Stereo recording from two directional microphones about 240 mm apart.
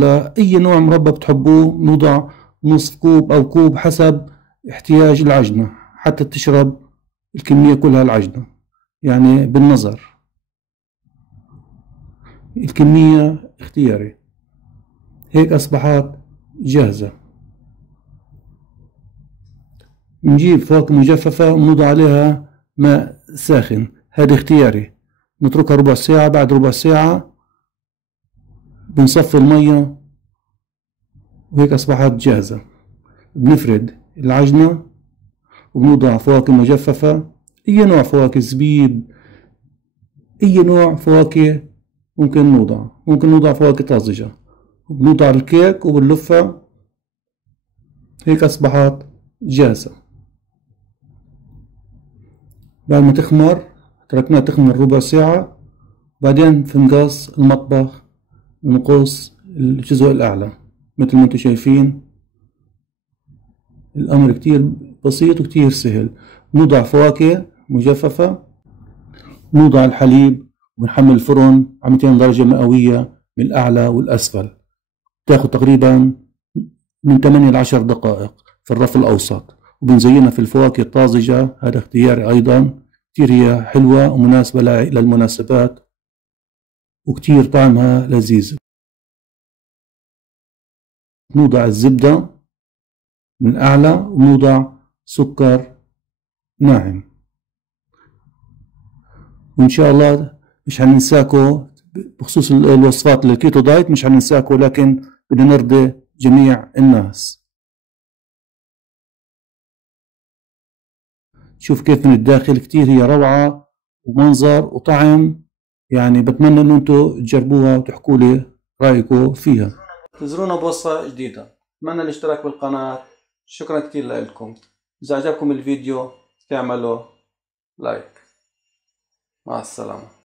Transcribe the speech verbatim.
لأي نوع مربى بتحبوه نوضع نصف كوب أو كوب حسب احتياج العجنة حتى تشرب الكمية كلها العجنة. يعني بالنظر الكمية اختياري. هيك أصبحت جاهزة. نجيب فواكه مجففة ونوضع عليها ماء ساخن، هذا اختياري. نتركها ربع ساعة، بعد ربع ساعة بنصفي المية وهيك أصبحت جاهزة. بنفرد العجنة وبنوضع فواكه مجففة، أي نوع فواكه، زبيب، أي نوع فواكه ممكن نوضع، ممكن نوضع فواكه طازجة. وبنوضع الكيك وبنلفها، هيك أصبحت جاهزة. بعد ما تخمر تركناها تخمر ربع ساعة، بعدين في مقص المطبخ بنقص الجزء الأعلى مثل ما انتم شايفين. الأمر كتير بسيط وكتير سهل. نوضع فواكه مجففة، نوضع الحليب ونحمل الفرن على مئتين درجة مئوية من الأعلى والأسفل. تاخد تقريبا من ثمانية لعشر دقائق في الرف الأوسط. وبنزينها في الفواكه الطازجة، هذا اختياري أيضا، كتير هي حلوة ومناسبة للمناسبات وكتير طعمها لذيذ. نوضع الزبدة من أعلى ونوضع سكر ناعم. وإن شاء الله مش هننساكم بخصوص الوصفات الكيتو دايت، مش هننساكم، لكن بدنا نرضي جميع الناس. شوف كيف من الداخل كتير هي روعة ومنظر وطعم، يعني بتمنى انه انتم تجربوها وتحكوا لي رايكم فيها. تزورونا بوصفة جديدة، اتمنى الاشتراك بالقناة. شكرا كتير لكم. اذا عجبكم الفيديو تعملوا لايك. مع السلامة.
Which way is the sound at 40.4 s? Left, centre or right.
Right.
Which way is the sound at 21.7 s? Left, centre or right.
Right.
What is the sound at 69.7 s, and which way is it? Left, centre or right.
A man's voice, right.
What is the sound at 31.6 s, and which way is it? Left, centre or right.
Speech, right.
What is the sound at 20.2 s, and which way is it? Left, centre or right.
Speech, right.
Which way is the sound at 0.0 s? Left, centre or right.
Right.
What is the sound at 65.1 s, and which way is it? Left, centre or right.
Speech, right.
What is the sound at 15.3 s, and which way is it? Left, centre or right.
Speech, right.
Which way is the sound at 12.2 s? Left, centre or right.
Right.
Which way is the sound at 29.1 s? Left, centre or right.
Right.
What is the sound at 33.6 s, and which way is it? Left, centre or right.
A man's voice, right.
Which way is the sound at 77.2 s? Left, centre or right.
Right.